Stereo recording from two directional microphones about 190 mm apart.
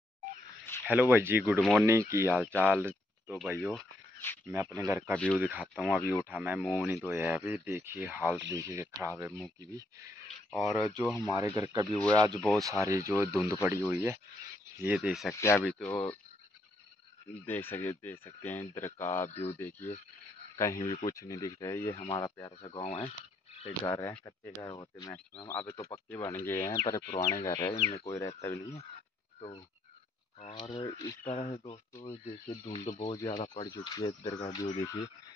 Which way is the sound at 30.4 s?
30° left (ahead or behind).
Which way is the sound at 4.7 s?
15° right (ahead or behind).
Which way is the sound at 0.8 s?
10° right (ahead or behind).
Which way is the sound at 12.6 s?
15° right (ahead or behind).